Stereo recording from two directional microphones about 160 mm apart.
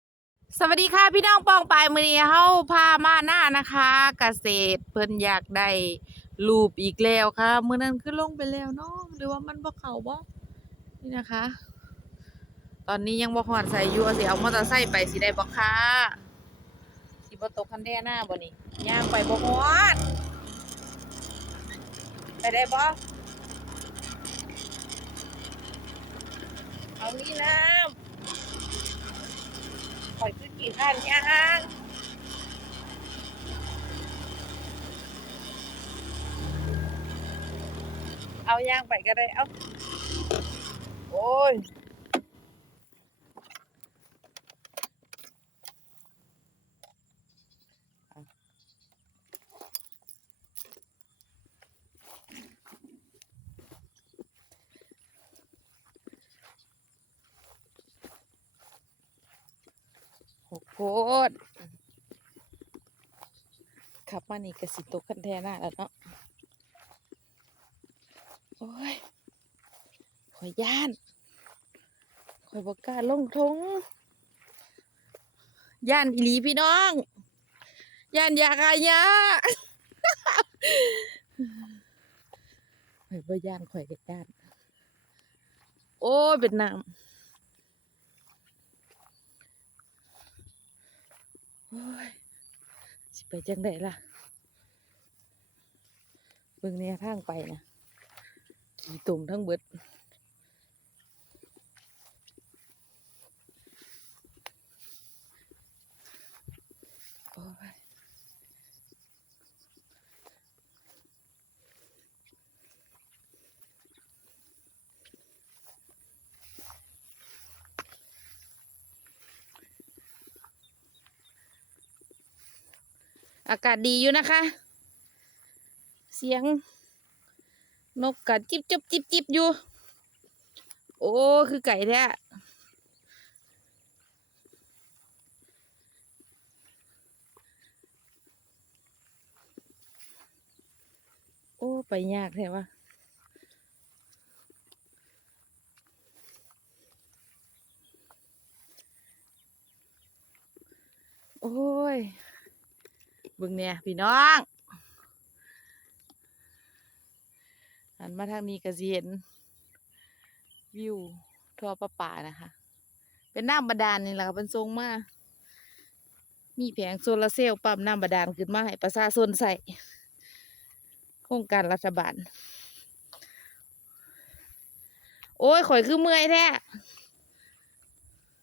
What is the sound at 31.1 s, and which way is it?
Speech, 10° right (ahead or behind).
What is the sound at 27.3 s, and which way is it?
Speech, 20° right (ahead or behind).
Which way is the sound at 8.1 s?
15° right (ahead or behind).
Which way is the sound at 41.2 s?
25° right (ahead or behind).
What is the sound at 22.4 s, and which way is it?
Speech, 15° right (ahead or behind).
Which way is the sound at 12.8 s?
Centre (ahead or behind).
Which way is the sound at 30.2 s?
25° right (ahead or behind).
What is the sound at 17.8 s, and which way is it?
Speech, 15° right (ahead or behind).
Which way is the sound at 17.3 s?
5° left (ahead or behind).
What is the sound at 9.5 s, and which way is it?
Speech, 25° right (ahead or behind).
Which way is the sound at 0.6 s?
10° right (ahead or behind).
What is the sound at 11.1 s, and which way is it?
Speech, 30° right (ahead or behind).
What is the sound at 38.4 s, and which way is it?
Speech, 10° right (ahead or behind).